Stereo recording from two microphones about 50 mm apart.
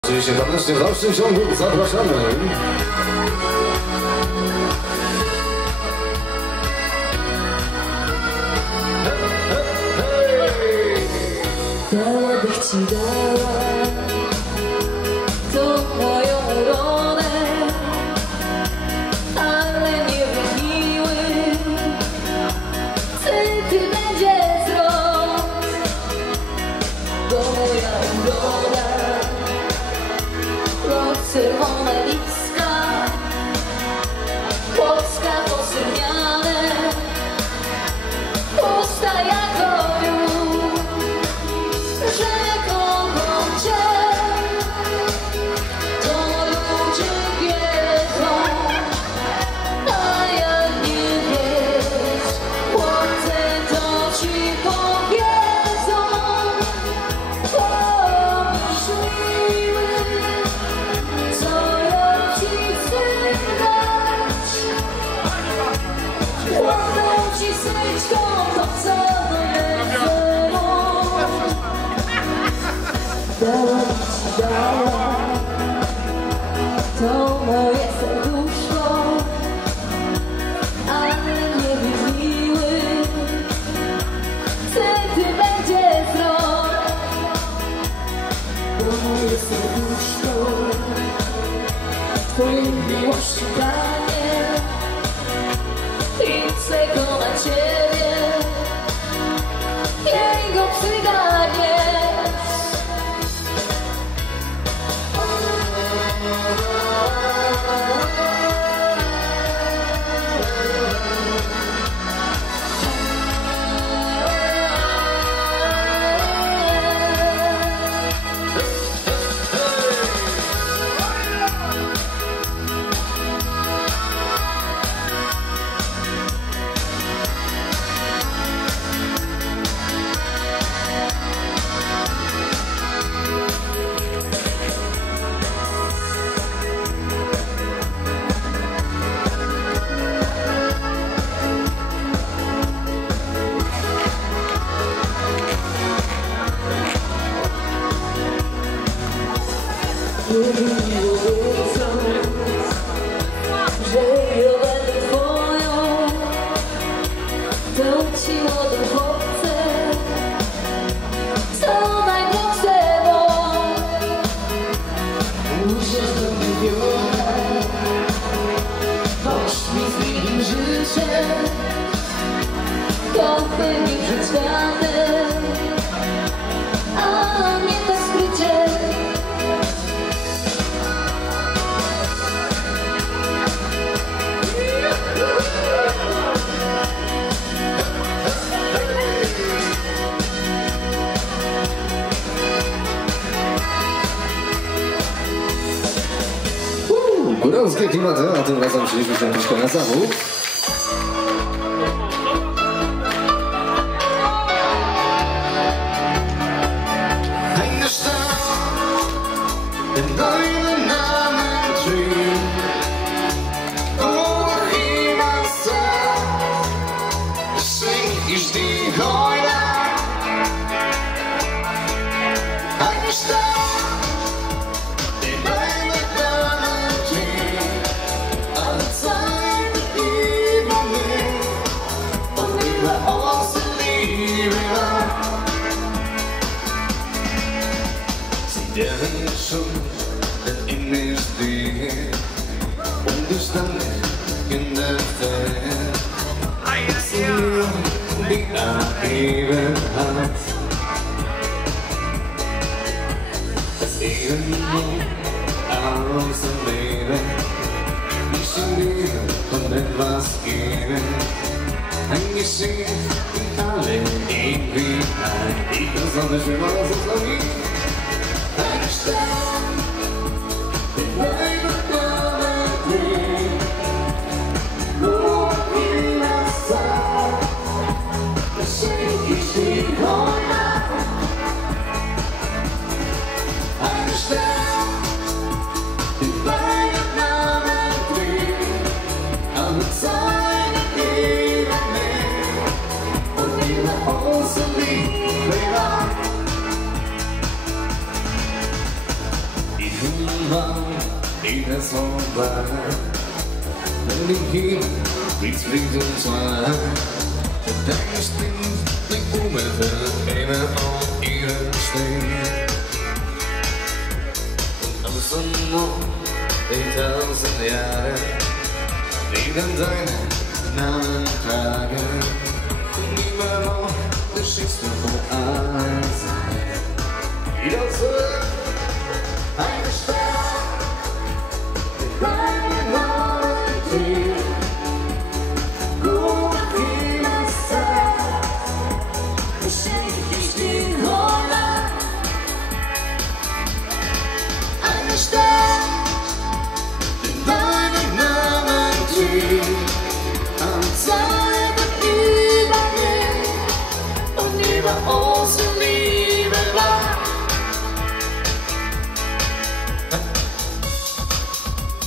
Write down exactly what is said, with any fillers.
Oczywiście serdecznie w dalszym ciągu zapraszamy. Dałabych ci dała tą moją uronę, ale nie wiem miły, ty będzie wzrost, bo moja urona to czerwone listka, Polska posymiane, pusta jako dała ci dała to moje serduszko, ale nie wiem miły, ty będzie wzrok, bo moje serduszko twojej miłości danie i czego na ciebie jego przygarnie. Że ja będę twoją, to ci młodą chłopcę, co najmłodsze, bo musisz do mnie biorę, choć mi zmienił życie, kochaj mi przed światem, a nie to skrycie. Góralskie klimaty, a tym razem przyjdziemy się troszkę na zachód.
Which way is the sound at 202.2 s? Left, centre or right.
Right.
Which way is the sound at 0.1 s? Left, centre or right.
Right.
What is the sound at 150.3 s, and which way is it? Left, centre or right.
Music, left.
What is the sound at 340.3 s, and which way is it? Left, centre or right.
Music, right.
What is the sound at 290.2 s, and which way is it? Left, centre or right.
Music, right.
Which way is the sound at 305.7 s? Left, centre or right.
Right.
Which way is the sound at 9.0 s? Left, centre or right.
Right.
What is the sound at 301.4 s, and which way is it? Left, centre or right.
Music, right.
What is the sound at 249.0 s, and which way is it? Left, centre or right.
Music, right.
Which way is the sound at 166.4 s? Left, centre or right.
Centre.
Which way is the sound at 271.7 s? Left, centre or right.
Right.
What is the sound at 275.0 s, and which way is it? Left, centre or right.
Music, right.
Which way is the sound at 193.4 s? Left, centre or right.
Right.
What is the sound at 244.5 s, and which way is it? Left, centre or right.
Music, centre.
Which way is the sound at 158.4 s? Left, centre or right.
Left.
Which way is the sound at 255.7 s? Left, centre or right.
Right.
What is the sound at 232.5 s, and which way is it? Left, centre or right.
Music, centre.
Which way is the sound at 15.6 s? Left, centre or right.
Right.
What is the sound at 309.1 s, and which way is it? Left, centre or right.
Music, centre.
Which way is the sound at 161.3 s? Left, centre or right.
Centre.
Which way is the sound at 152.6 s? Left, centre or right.
Left.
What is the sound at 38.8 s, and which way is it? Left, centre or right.
Music, centre.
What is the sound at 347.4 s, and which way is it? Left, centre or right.
Music, centre.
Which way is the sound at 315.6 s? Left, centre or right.
Right.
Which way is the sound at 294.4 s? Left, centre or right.
Right.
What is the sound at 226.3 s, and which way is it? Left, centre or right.
Music, centre.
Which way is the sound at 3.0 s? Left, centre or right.
Right.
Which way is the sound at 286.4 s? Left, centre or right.
Right.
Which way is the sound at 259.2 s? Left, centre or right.
Right.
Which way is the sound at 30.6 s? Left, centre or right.
Right.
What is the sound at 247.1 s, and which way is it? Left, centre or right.
Music, centre.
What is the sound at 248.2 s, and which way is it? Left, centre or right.
Music, centre.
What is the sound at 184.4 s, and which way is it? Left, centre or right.
Music, right.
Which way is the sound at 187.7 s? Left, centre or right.
Right.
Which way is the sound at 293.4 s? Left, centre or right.
Right.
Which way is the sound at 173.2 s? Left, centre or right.
Centre.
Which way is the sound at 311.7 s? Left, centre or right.
Centre.